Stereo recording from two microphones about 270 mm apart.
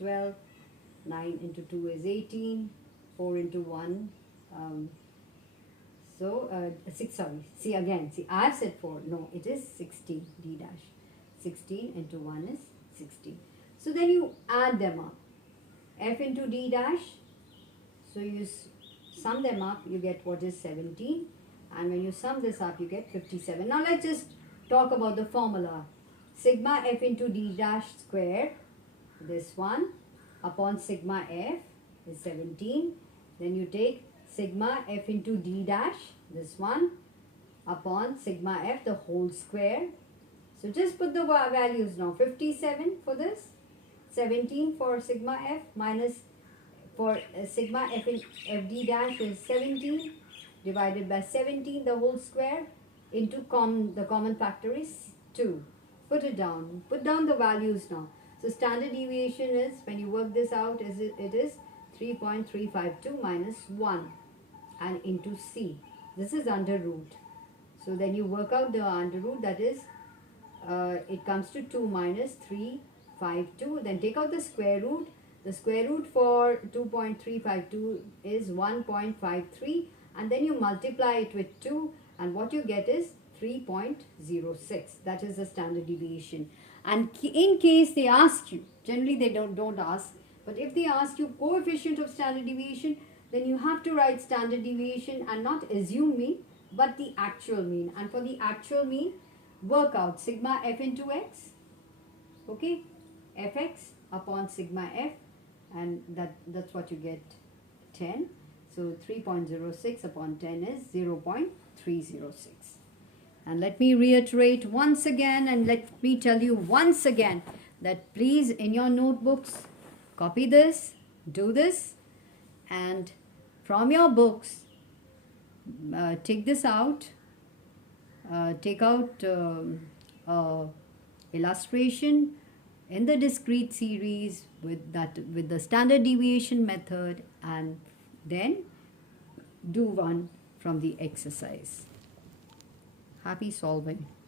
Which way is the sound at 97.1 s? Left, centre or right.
Left.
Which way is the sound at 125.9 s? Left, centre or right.
Left.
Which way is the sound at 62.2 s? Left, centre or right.
Left.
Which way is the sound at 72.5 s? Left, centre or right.
Left.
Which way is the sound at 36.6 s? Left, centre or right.
Left.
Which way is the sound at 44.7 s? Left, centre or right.
Left.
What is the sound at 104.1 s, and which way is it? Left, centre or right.
Speech, left.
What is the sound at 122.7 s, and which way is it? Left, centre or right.
Speech, left.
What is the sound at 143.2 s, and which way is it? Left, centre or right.
Speech, left.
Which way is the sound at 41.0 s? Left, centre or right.
Left.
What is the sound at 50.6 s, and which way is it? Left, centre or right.
A woman's voice, left.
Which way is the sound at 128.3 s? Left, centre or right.
Left.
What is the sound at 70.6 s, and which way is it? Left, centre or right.
A woman's voice, left.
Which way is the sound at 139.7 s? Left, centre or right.
Left.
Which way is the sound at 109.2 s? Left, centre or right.
Left.